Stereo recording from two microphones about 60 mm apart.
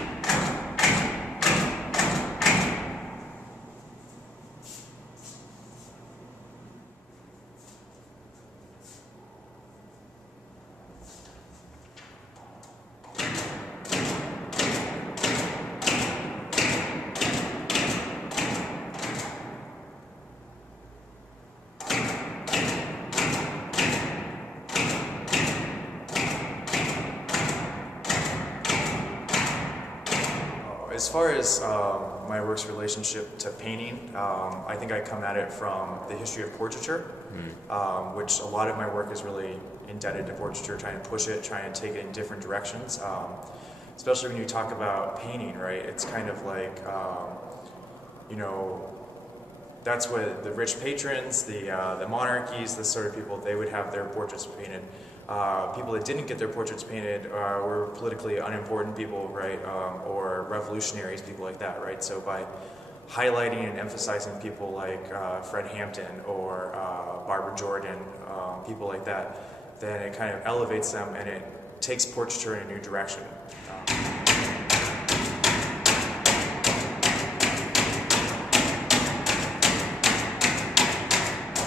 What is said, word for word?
As far as um, my work's relationship to painting, um, I think I come at it from the history of portraiture, mm. um, which a lot of my work is really indebted to portraiture, trying to push it, trying to take it in different directions. Um, especially when you talk about painting, right? It's kind of like, um, you know, that's what the rich patrons, the, uh, the monarchies, the sort of people, they would have their portraits painted. Uh, people that didn't get their portraits painted uh, were politically unimportant people, right, um, or revolutionaries, people like that, right? So by highlighting and emphasizing people like uh, Fred Hampton or uh, Barbara Jordan, um, people like that, then it kind of elevates them and it takes portraiture in a new direction. Um,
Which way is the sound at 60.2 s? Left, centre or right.
Left.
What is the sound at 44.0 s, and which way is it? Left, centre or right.
Speech, centre.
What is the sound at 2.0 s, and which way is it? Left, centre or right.
Thump, centre.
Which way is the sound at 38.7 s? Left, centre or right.
Centre.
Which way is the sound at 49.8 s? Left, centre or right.
Centre.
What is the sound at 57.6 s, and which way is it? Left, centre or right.
Speech, left.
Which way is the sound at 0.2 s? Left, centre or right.
Centre.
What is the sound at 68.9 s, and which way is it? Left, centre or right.
A man's voice, centre.